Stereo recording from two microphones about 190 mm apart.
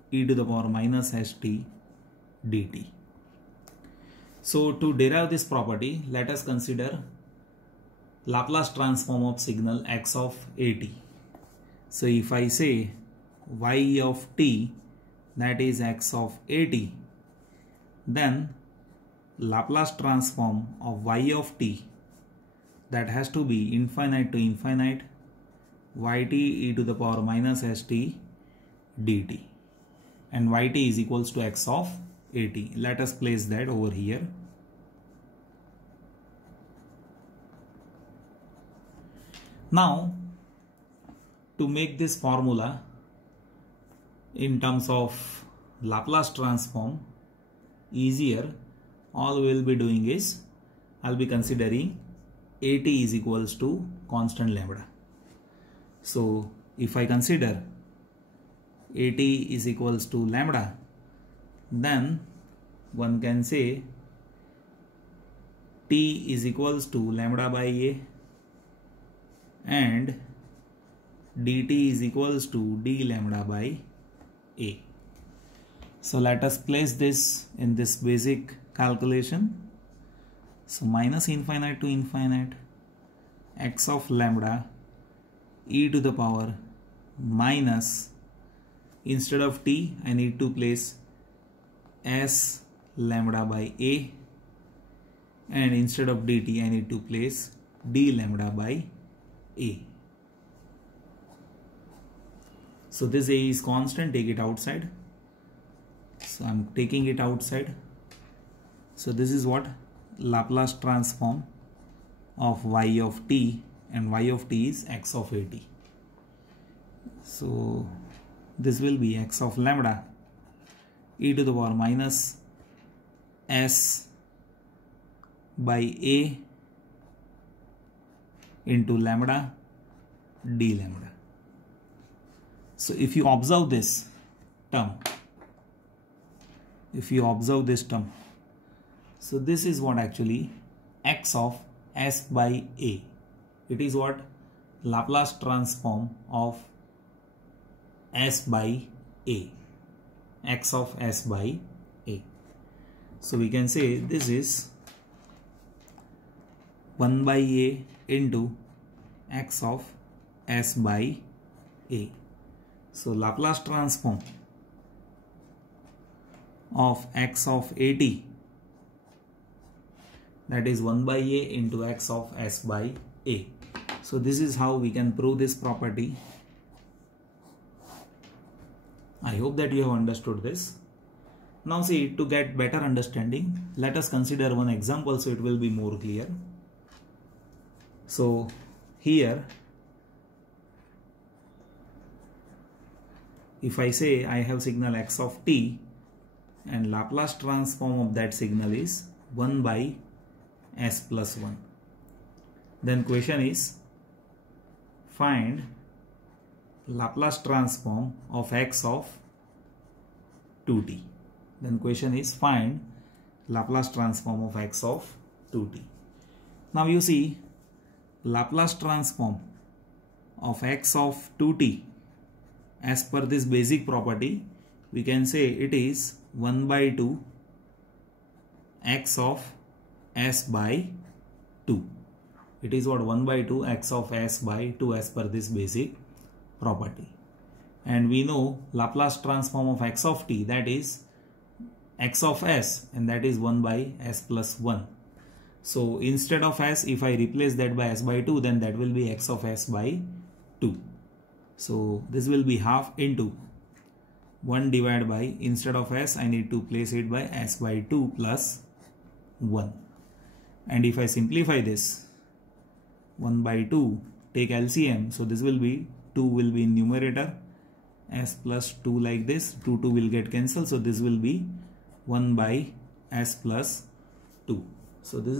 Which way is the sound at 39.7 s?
35° left (ahead or behind).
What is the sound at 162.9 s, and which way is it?
Speech, 40° left (ahead or behind).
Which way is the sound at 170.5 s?
40° left (ahead or behind).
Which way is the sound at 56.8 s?
50° left (ahead or behind).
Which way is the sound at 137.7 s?
45° left (ahead or behind).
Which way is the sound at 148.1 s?
35° left (ahead or behind).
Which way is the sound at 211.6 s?
40° left (ahead or behind).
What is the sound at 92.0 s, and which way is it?
Speech, 45° left (ahead or behind).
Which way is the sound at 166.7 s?
50° left (ahead or behind).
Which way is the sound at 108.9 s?
50° left (ahead or behind).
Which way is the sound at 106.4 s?
50° left (ahead or behind).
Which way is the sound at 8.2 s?
35° left (ahead or behind).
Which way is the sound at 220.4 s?
50° left (ahead or behind).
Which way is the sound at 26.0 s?
45° left (ahead or behind).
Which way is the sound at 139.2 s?
40° left (ahead or behind).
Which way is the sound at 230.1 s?
45° left (ahead or behind).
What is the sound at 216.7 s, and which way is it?
Speech, 45° left (ahead or behind).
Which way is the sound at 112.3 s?
50° left (ahead or behind).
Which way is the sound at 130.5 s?
45° left (ahead or behind).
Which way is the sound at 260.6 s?
40° left (ahead or behind).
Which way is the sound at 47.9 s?
35° left (ahead or behind).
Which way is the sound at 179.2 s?
30° left (ahead or behind).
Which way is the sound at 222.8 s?
50° left (ahead or behind).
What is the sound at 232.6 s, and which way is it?
Speech, 35° left (ahead or behind).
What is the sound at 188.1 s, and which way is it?
Speech, 50° left (ahead or behind).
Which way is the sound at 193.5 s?
45° left (ahead or behind).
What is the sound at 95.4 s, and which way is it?
A man's voice, 45° left (ahead or behind).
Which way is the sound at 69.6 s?
45° left (ahead or behind).